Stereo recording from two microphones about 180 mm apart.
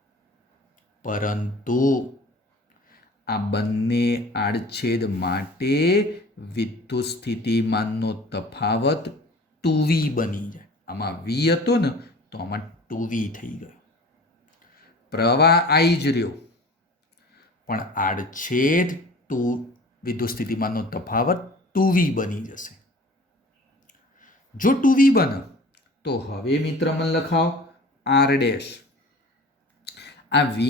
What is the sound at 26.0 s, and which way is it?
Speech, 65° left (ahead or behind).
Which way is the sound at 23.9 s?
45° left (ahead or behind).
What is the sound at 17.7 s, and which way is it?
Speech, 50° left (ahead or behind).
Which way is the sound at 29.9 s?
70° left (ahead or behind).